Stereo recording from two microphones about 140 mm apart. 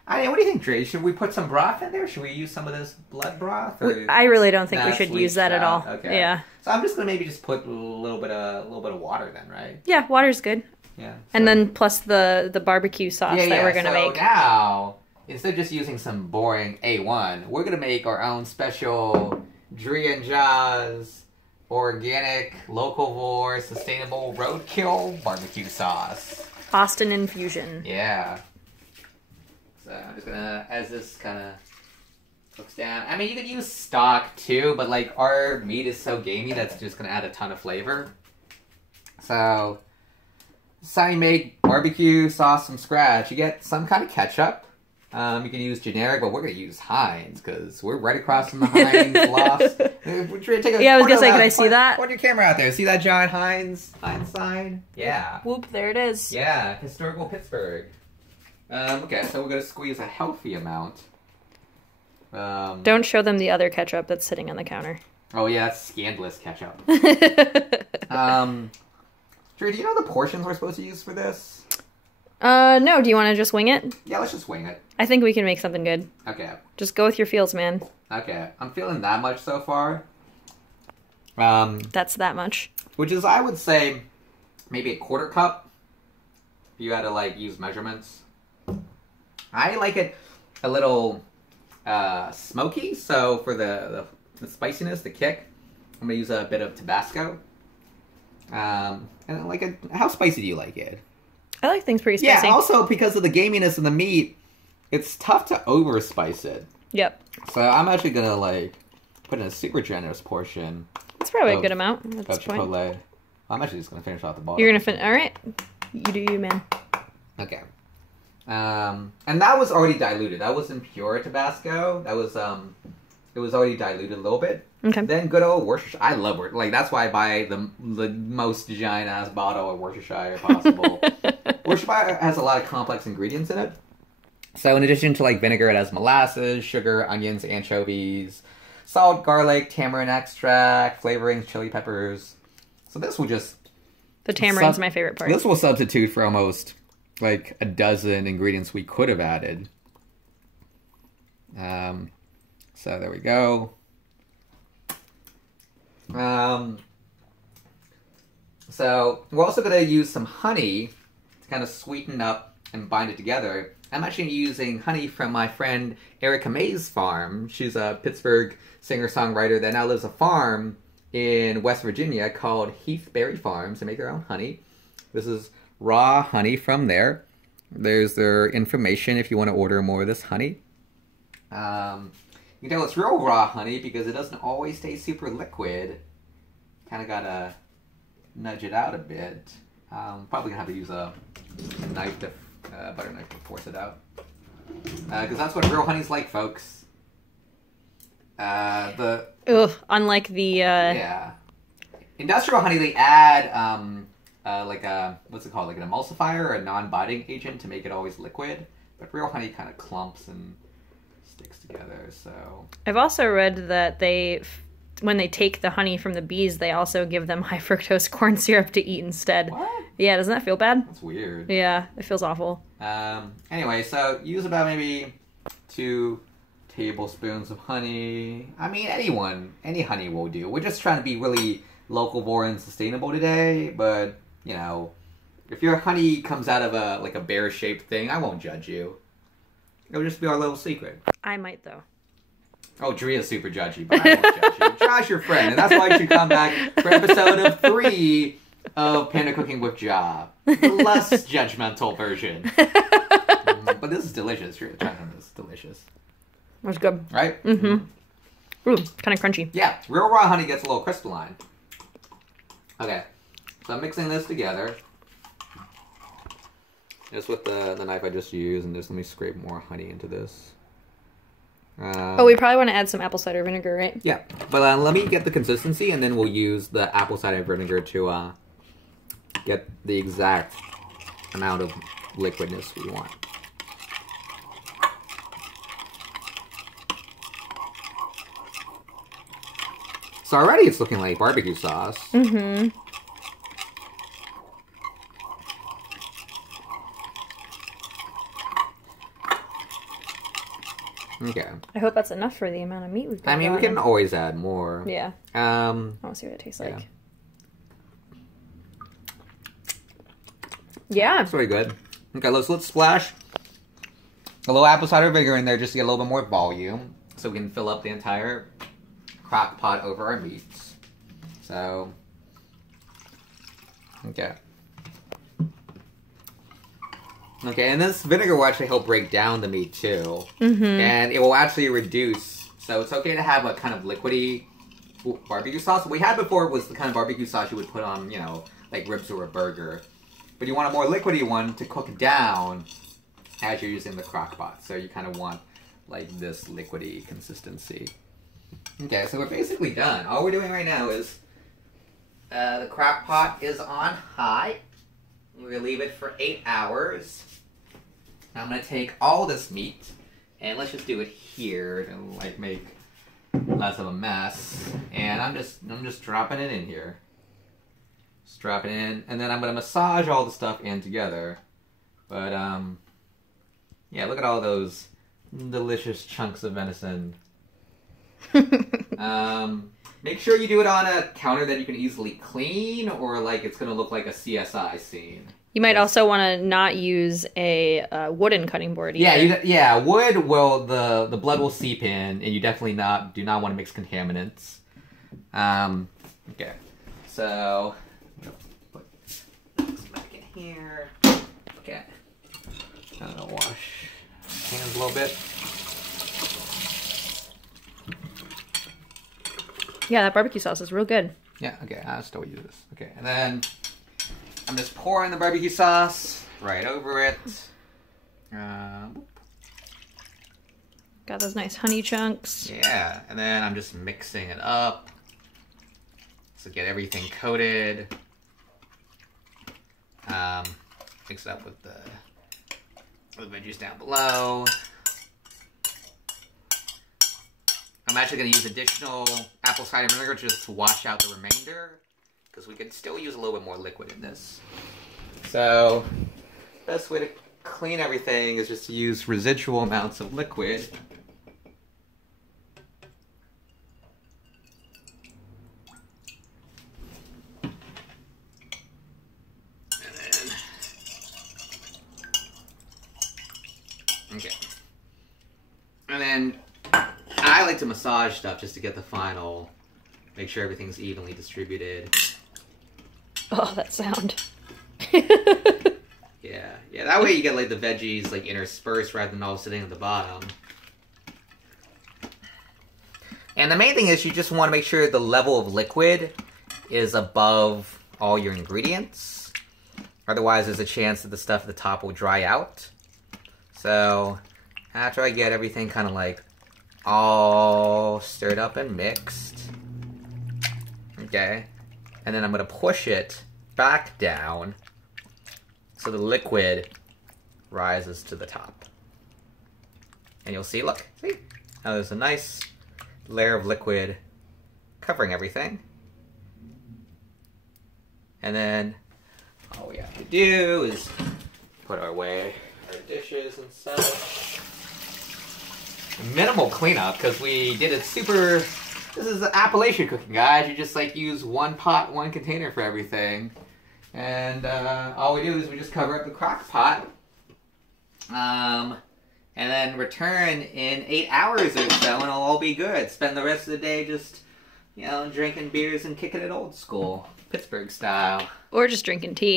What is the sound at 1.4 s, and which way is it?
Speech, 5° right (ahead or behind).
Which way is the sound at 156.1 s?
20° right (ahead or behind).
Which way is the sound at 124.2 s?
5° right (ahead or behind).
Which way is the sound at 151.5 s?
75° right (ahead or behind).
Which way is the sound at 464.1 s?
Centre (ahead or behind).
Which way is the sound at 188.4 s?
10° right (ahead or behind).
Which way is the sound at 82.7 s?
85° right.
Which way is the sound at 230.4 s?
20° right (ahead or behind).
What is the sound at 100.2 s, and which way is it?
Speech, 65° right (ahead or behind).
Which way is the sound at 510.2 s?
30° right (ahead or behind).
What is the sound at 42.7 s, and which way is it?
Speech, 35° right (ahead or behind).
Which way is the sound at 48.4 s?
15° right (ahead or behind).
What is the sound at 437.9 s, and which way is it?
Cutlery, 20° right (ahead or behind).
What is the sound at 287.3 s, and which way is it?
Toothbrush, 5° right (ahead or behind).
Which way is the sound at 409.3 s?
5° left (ahead or behind).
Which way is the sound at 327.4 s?
20° right (ahead or behind).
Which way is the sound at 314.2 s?
45° right (ahead or behind).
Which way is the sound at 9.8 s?
10° right (ahead or behind).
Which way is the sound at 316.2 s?
20° right (ahead or behind).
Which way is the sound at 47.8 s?
30° right (ahead or behind).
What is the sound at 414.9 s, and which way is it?
Speech, 10° right (ahead or behind).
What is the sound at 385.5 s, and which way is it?
Speech, 5° right (ahead or behind).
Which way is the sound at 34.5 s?
5° right (ahead or behind).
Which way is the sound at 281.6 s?
10° right (ahead or behind).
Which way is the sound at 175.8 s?
55° right (ahead or behind).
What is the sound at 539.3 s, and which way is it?
Speech, 5° right (ahead or behind).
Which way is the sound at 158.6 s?
15° right (ahead or behind).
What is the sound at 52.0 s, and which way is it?
Speech, 90° right.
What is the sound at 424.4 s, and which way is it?
Speech, 5° left (ahead or behind).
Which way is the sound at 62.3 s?
10° right (ahead or behind).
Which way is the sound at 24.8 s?
10° left (ahead or behind).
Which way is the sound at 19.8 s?
35° right (ahead or behind).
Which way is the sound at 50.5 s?
5° right (ahead or behind).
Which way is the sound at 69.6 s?
25° right (ahead or behind).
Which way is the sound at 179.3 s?
90° right.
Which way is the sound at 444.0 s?
20° right (ahead or behind).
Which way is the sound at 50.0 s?
20° right (ahead or behind).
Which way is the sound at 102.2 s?
70° right (ahead or behind).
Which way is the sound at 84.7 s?
5° right (ahead or behind).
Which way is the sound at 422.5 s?
20° right (ahead or behind).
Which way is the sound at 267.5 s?
45° right (ahead or behind).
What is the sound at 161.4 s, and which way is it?
Speech, 10° right (ahead or behind).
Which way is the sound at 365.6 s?
10° left (ahead or behind).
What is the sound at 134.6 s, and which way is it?
Speech, 65° right (ahead or behind).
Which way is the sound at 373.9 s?
Centre (ahead or behind).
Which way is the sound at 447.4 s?
10° left (ahead or behind).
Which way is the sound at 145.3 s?
65° right (ahead or behind).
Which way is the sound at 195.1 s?
10° right (ahead or behind).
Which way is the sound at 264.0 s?
Centre (ahead or behind).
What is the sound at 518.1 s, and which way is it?
Speech, 20° right (ahead or behind).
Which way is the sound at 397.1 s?
15° right (ahead or behind).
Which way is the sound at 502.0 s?
20° right (ahead or behind).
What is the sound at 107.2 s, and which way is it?
Speech, 55° right (ahead or behind).